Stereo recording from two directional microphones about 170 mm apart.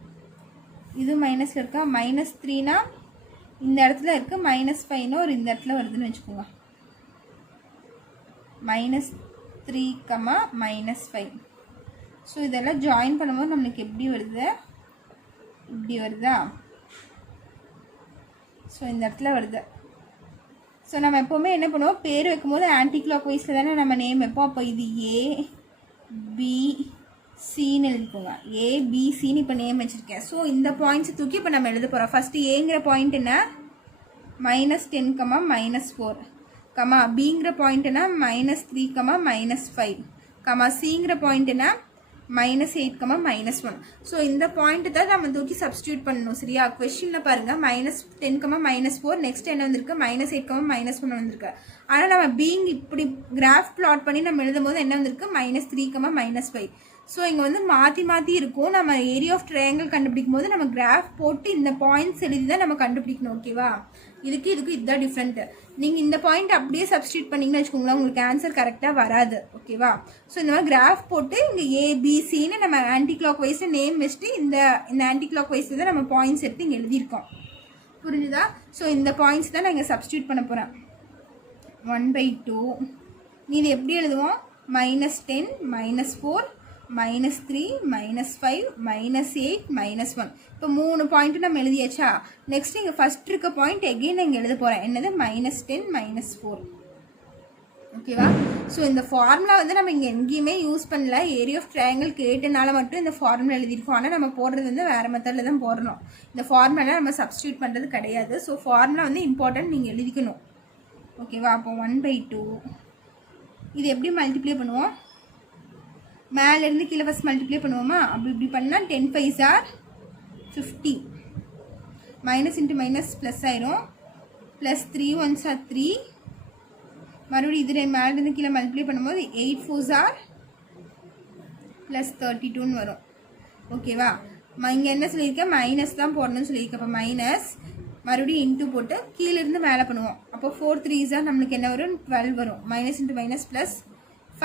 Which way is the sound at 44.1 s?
70° right (ahead or behind).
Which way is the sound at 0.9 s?
45° right (ahead or behind).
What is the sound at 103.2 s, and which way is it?
A woman's voice, 60° right (ahead or behind).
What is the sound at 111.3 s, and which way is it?
A woman's voice, 55° right (ahead or behind).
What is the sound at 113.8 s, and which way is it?
A woman's voice, 55° right (ahead or behind).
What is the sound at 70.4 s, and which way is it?
A woman's voice, 65° right (ahead or behind).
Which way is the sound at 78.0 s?
70° right (ahead or behind).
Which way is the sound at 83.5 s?
55° right (ahead or behind).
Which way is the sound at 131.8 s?
60° right (ahead or behind).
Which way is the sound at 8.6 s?
40° right (ahead or behind).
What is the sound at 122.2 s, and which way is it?
A woman's voice, 55° right (ahead or behind).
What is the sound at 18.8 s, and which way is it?
A woman's voice, 45° right (ahead or behind).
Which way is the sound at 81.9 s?
55° right (ahead or behind).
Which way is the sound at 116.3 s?
55° right (ahead or behind).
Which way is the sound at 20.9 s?
40° right (ahead or behind).